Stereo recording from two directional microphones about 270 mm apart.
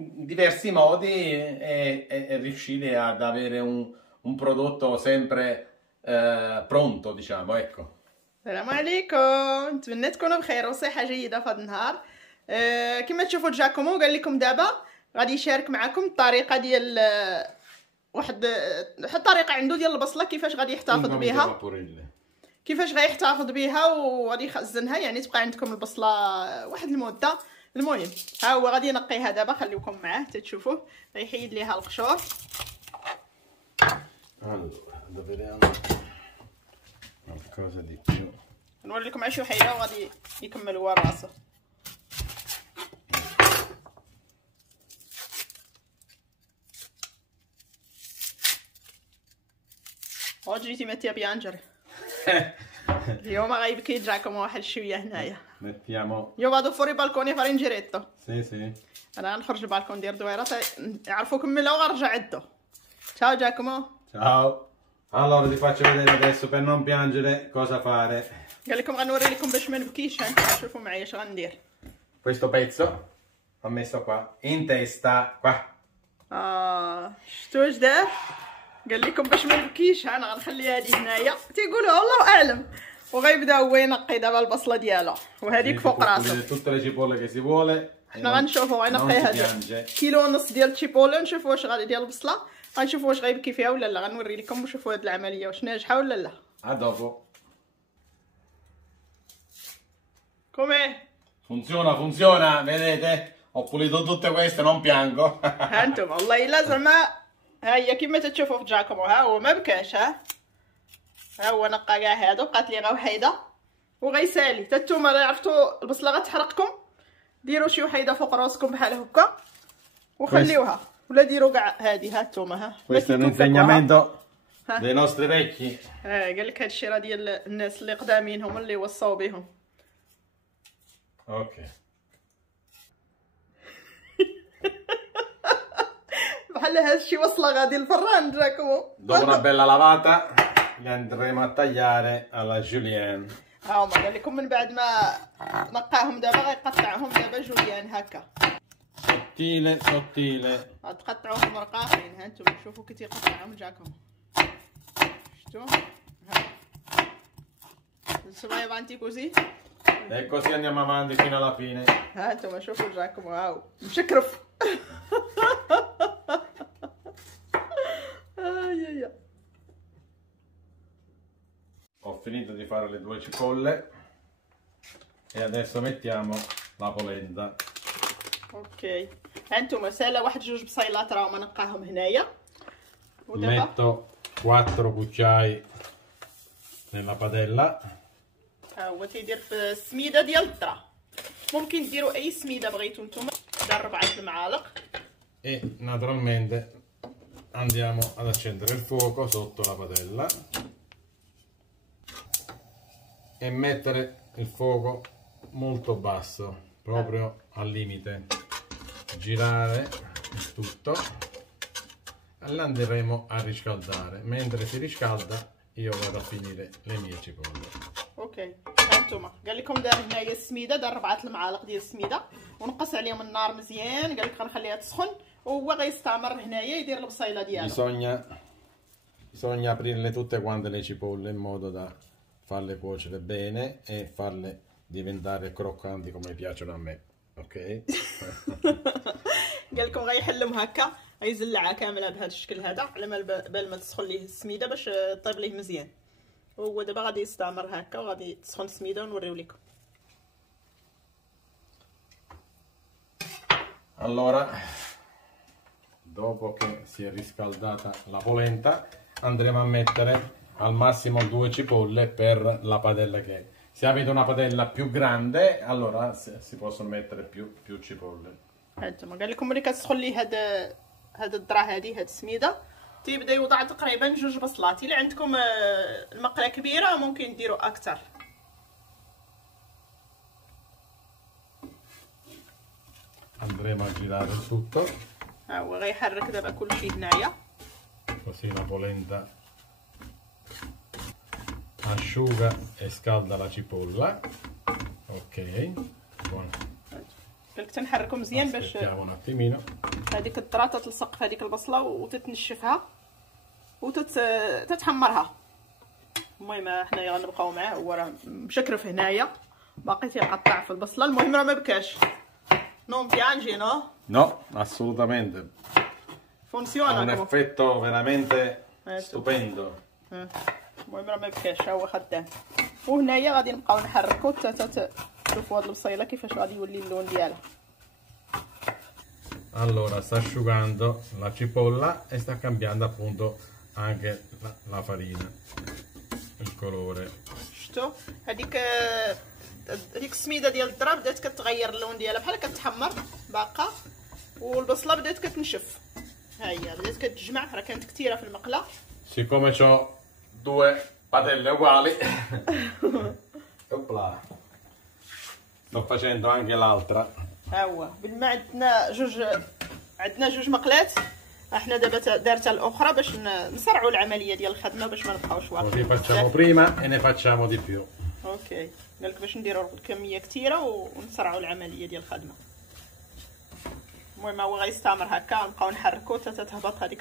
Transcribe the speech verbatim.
in diversi modi e, e, e riuscire ad avere un, un prodotto sempre uh, pronto, diciamo, ecco. السلام عليكم، نتمنى تكونوا بخير وصحه جيده في هذا النهار. أه كما تشوفوا جاكم وقال لكم دابا غادي يشارك معكم الطريقه ديال واحد واحد الطريقه عنده ديال البصله كيفاش غادي يحتفظ بها كيفاش غيحتفظ بها وغادي يخزنها، يعني تبقى عندكم البصله واحد المده. المهم ها هو غادي ينقيها دابا، خليكم معاه حتى تشوفوه. غيحيد ليها القشور. نوري لكم على شي حيله وغادي يكمل هو راسه. oggi ti metti a piangere. اليوم غيبكي يرجعكم واحد شويه هنايا. mettiamo io vado fuori balcone a fare un giretto. sì sì انا نخرج البالكون ندير دويره يعرفوا كملوا وغنرجع عدو. ciao Giacomo. ciao. allora vi faccio vedere adesso per non piangere cosa fare. قال لكم غنوري لكم باش ما نبكيش. شوفوا معايا اش غندير. questo pezzo ho messo qua in testa qua. اه شفتوا واش دار؟ قال لكم باش ما نبكيش. انا غنخليها هذه هنايا تيقولوا الله اعلم. وغيبدا هو ينقي دابا البصله ديالو وهذيك فوق راسه. tutte le cipolle che si vuole. حنا غنشوفوا غينقي هذا كيلو ونص ديال الشيبوله، نشوفوا واش غادي ديال البصله، غنشوفوا واش غيبكي فيها ولا لا. غنوري لكم وشوفوا هذه العمليه واش ناجحه ولا لا. a dopo. come funziona funziona vedete, ho pulito tutte queste, non piango. ها انتم والله الا زعما ها هي كما تشوفوا في جاكومو. ها هو ما بكاش. ها ها هو نقى كاع هادو، بقات لي غير وحيده وغيسالي. حتى نتوما عرفتوا البصله غتحرقكم، ديروا شي وحيده فوق راسكم بحال هكا وخليوها، ولا ديروا كاع هادي. ها نتوما ها questo è un insegnamento dei nostri vecchi. ها قال لك هادشي راه ديال الناس اللي قدامين هما اللي وصاو بهم. اوكي بحال هادشي وصله غادي للفران جاكم. dopo una bella lavata li andremo a tagliare alla julienne. ها هما قال لكم من بعد ما نقاهم دابا غيقطعهم دابا جوليان هكا sottile sottile. غتقطعوهم رقاقين. ها انتم شوفوا كي تيقطعهم جاكم. شفتوا ها insomma avanti così e così andiamo avanti fino alla fine. ها انتم شوفوا جاكم. واو مشكرف. اي ho finito di fare le due cipolle e adesso mettiamo la polenta. اوكي انتم ساله واحد جوج بصيلات راهم نقاهم هنايا. ودابا metto quattro cucciai nella padella. ها هو تيدير في السميده ديال الذره، ممكن ديروا اي سميده بغيتو نتوما. دار ربعه المعالق. e naturalmente andiamo ad accendere il fuoco sotto la padella. e mettere il fuoco molto basso, proprio al limite, girare il tutto e l'andremo a riscaldare. Mentre si riscalda io vado a finire le mie cipolle. اوكي هانتوما قال لكم دار هنايا السميده، دار ربعه المعالق ديال السميده ونقص عليهم النار مزيان. قال لك غنخليها تسخن وهو غيستعمر هنايا يدير البصيله ديالو. bisogna bisogna aprirle tutte quante le cipolle in modo da farle cuocere bene e farle diventare croccanti come piacciono a me. اوكي قال لكم غيحلم هكا، غيزلعها كامله بهذا الشكل هذا على ما بال ما تسخن ليه السميده باش طيب ليه مزيان. وهو دابا غادي يستعمر هكا وغادي تسخن السميده ونوريو لكم. Allora, dopo che si è riscaldata la polenta, andremo a mettere al massimo due cipolle per la padella che è. Se avete una padella più grande, allora si possono mettere più più cipolle. هانتوما قال لكم ملي كتسخن ليه هاد هاد الذره هادي هاد السميده تيبدا يوضع تقريبا جوج بصلات. الا عندكم المقله كبيره ممكن ديروا اكثر. andremo a girare il tutto. ها هو غيحرك دابا كلشي هنايا. così la polenta asciuga e scalda la cipolla. ok buono. قلت تنحركو مزيان باش هذيك الذره تتلصق في هذيك البصله وتتنشفها وتتحمرها. المهم حنايا غنبقاو معاه، هو راه مشكرف هنايا باقي تيقطع في البصله. المهم راه ما بكاش. Non piangi, no? No, assolutamente. Funziona. Ha un effetto veramente eh, stupendo. المهم راه ما بكاش، ها هو خدام. وهنايا غادي نبقاو نحركو حتى شوفوا هاد البصيله كيفاش غادي يولي اللون ديالها. Allora sta asciugando la cipolla e sta cambiando appunto anche la, la farina, il colore. شفتوا هذيك هذيك السميده ديال الذره بدات كتغير اللون ديالها بحال كتحمر باقا، والبصله بدات كتنشف. ها هي بدات كتجمع، راه كانت كثيره في المقله. Siccome c'ho due padelle uguali Opla. sto facendo anche l'altra. ها هو بالما عندنا جوج عندنا جوج مقلات، احنا دابا دارتها الاخرى باش نسرعوا العمليه ديال الخدمه باش ما نبقاوش واقفين. così facciamo prima e ne facciamo di più. اوكي قال لك باش نديروا كميه كثيره ونسرعوا العمليه ديال الخدمه. المهم هو غيستمر هكا، نبقاو نحركوا حتى تهبط هذيك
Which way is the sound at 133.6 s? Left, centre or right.
Centre.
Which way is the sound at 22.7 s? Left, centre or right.
Centre.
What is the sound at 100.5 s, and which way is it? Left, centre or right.
Speech, centre.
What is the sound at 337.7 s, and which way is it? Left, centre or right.
Speech, centre.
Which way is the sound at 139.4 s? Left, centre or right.
Centre.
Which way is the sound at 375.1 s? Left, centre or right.
Centre.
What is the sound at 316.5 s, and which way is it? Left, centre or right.
Speech, centre.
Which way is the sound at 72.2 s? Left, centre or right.
Centre.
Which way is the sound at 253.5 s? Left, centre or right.
Centre.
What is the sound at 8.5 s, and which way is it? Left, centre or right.
Speech, centre.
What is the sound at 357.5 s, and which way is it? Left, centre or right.
Speech, centre.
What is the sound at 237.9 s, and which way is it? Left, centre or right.
Laughter, centre.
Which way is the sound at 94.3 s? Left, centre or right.
Centre.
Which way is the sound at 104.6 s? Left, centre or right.
Centre.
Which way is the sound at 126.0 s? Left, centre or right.
Centre.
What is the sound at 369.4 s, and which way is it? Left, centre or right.
Speech, centre.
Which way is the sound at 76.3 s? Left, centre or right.
Centre.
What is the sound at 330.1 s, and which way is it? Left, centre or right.
Speech, left.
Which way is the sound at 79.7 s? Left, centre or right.
Centre.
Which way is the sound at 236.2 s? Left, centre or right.
Centre.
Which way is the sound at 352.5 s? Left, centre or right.
Centre.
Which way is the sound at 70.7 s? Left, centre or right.
Centre.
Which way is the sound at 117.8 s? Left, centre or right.
Centre.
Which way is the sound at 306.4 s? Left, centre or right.
Centre.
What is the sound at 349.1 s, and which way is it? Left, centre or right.
Speech, left.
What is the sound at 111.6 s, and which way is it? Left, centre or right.
Speech, centre.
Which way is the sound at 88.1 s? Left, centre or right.
Centre.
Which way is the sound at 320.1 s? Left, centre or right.
Centre.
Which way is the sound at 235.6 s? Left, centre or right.
Centre.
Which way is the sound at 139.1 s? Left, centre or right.
Centre.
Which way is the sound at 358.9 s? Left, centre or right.
Centre.